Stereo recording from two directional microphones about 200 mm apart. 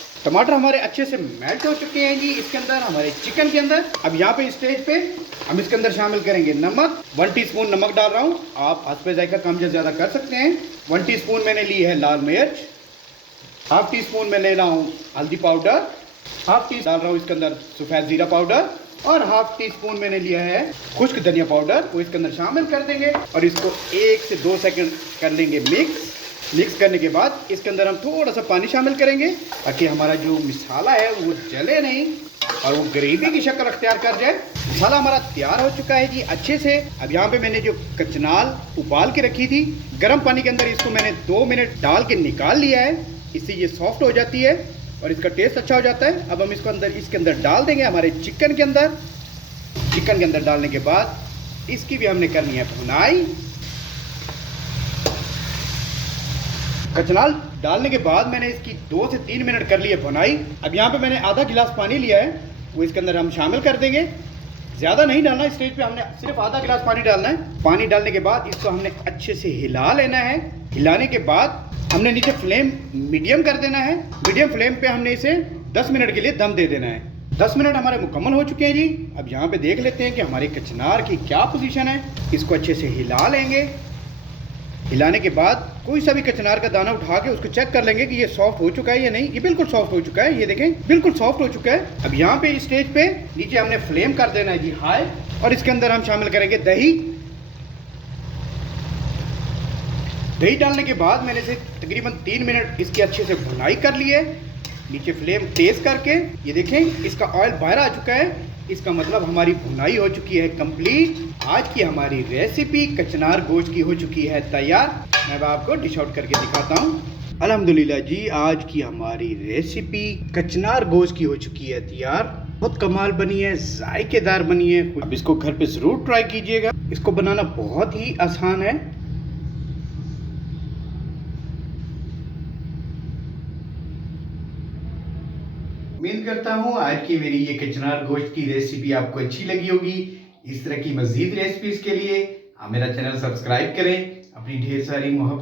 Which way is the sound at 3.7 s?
45° right (ahead or behind).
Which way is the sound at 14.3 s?
50° right (ahead or behind).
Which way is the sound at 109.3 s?
45° right (ahead or behind).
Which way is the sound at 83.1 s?
50° right (ahead or behind).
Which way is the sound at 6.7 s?
50° right (ahead or behind).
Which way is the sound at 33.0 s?
45° right (ahead or behind).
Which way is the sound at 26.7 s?
45° right (ahead or behind).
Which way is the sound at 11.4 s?
45° right (ahead or behind).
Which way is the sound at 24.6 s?
45° right (ahead or behind).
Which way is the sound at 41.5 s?
45° right (ahead or behind).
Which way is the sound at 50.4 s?
50° right (ahead or behind).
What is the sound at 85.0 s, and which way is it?
A man's voice, 45° right (ahead or behind).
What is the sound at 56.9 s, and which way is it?
Speech, 20° right (ahead or behind).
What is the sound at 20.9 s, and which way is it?
Speech, 50° right (ahead or behind).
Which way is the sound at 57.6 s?
35° right (ahead or behind).